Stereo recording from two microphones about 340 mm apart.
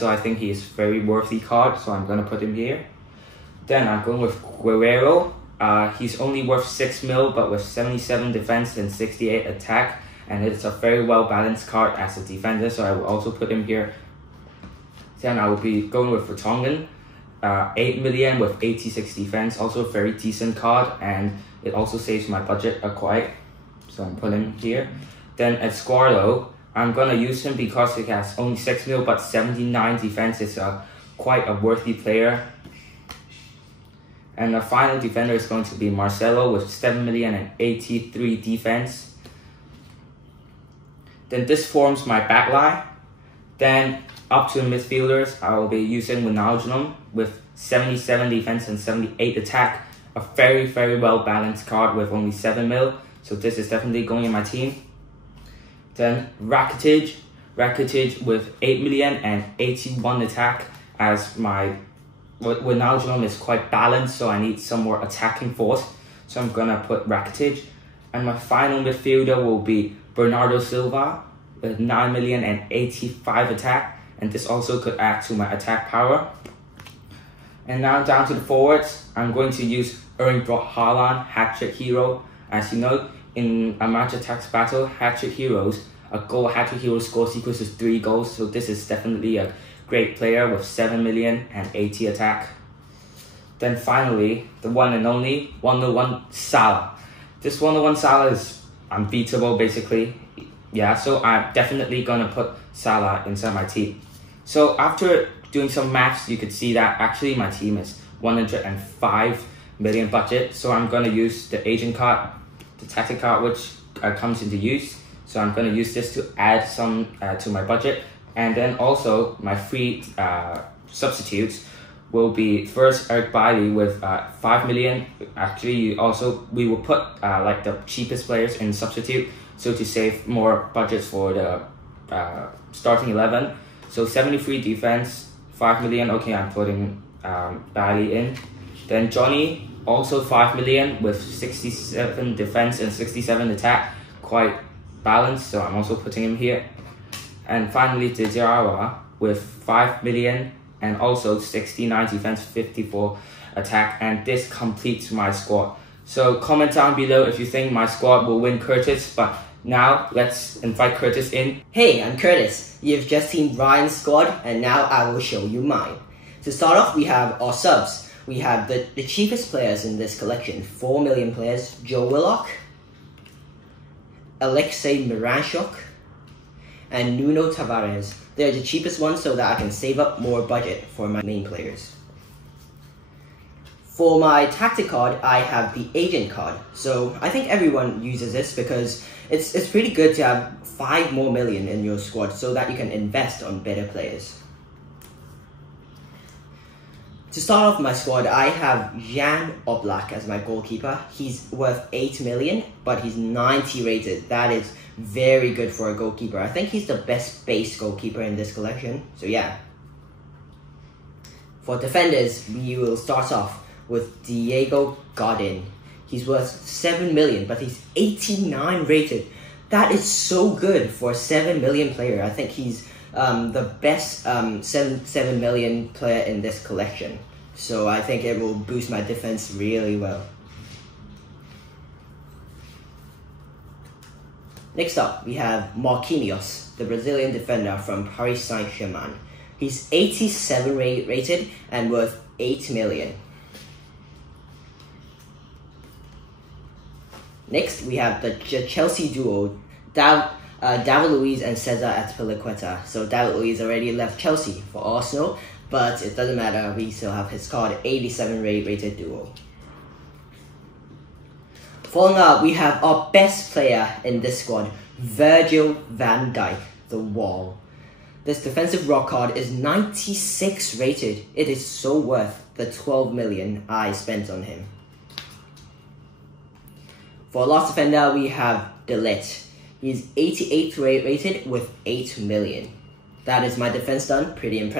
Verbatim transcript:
So I think he's a very worthy card, so I'm going to put him here. Then I'm going with Guerrero. Uh, he's only worth six mil, but with seventy-seven defense and sixty-eight attack. And it's a very well balanced card as a defender, so I will also put him here. Then I will be going with Vertonghen. Uh, eight million with eighty-six defense, also a very decent card, and it also saves my budget uh, quite. So I'm putting him here. Then at Squarlo, I'm gonna use him because he has only six mil but seventy-nine defense. It's a quite a worthy player. And the final defender is going to be Marcelo with seven million and eighty-three defense. Then this forms my back line. Then up to the midfielders, I will be using Wijnaldum with seventy-seven defense and seventy-eight attack. A very, very well balanced card with only seven mil. So this is definitely going in my team. Then Rakitic, Rakitic with eight million and eighty-one attack, as my Wijnaldum is quite balanced, so I need some more attacking force. So I'm gonna put Rakitic. And my final midfielder will be Bernardo Silva with nine million and eighty-five attack. And this also could add to my attack power. And now down to the forwards, I'm going to use Erling Braut Haaland, hat-trick hero. As you know, in a match attacks battle, hat-trick heroes, a goal hat-trick hero scores equals to three goals. So this is definitely a great player with seven million and eighty attack. Then finally, the one and only one oh one Salah. This one oh one Salah is unbeatable basically. Yeah, so I'm definitely gonna put Salah inside my team. So after doing some maths, you could see that actually my team is one hundred five million budget. So I'm gonna use the agent card, the tactic card, which uh, comes into use. So I'm gonna use this to add some uh, to my budget. And then also my free uh, substitutes will be first Eric Bailly with uh, five million. Actually, also we will put uh, like the cheapest players in substitute, so to save more budgets for the uh, starting eleven. So seventy-three defense, five million. Okay, I'm putting um, Bailly in. Then Johnny, also five million with sixty-seven defense and sixty-seven attack, quite balanced. So I'm also putting him here. And finally, Diarra with five million and also sixty-nine defense, fifty-four attack. And this completes my squad. So comment down below if you think my squad will win Curtis. But now let's invite Curtis in. Hey, I'm Curtis. You've just seen Ryan's squad, and now I will show you mine. To start off, we have our subs. We have the, the cheapest players in this collection, four million players. Joe Willock, Alexei Miranchuk, and Nuno Tavares. They're the cheapest ones so that I can save up more budget for my main players. For my tactic card, I have the agent card. So I think everyone uses this because it's, it's pretty good to have five more million in your squad so that you can invest on better players. To start off my squad, I have Jan Oblak as my goalkeeper. He's worth eight million, but he's ninety rated. That is very good for a goalkeeper. I think he's the best base goalkeeper in this collection, so yeah. For defenders, we will start off with Diego Godin. He's worth seven million, but he's eighty-nine rated. That is so good for a seven million player. I think he's um, the best um, seven, seven million player in this collection. So I think it will boost my defense really well. Next up, we have Marquinhos, the Brazilian defender from Paris Saint-Germain. He's eighty-seven rated and worth eight million. Next, we have the Chelsea duo, Dav, uh, David Luiz and Cesar Azpilicueta. So David Luiz already left Chelsea for Arsenal, but it doesn't matter, we still have his card, eighty-seven rated duo. Following up, we have our best player in this squad, Virgil van Dijk, the Wall. This defensive rock card is ninety-six rated. It is so worth the twelve million I spent on him. For last defender, we have De Ligt. He's eighty-eight rated with eight million. That is my defense done. Pretty impressive.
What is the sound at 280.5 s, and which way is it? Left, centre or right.
Speech, centre.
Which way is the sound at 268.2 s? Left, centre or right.
Centre.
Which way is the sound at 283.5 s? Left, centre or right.
Centre.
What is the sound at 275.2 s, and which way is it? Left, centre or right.
Music, centre.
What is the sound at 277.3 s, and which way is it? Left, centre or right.
Speech, centre.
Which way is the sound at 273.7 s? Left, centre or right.
Centre.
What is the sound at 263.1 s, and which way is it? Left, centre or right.
Speech, centre.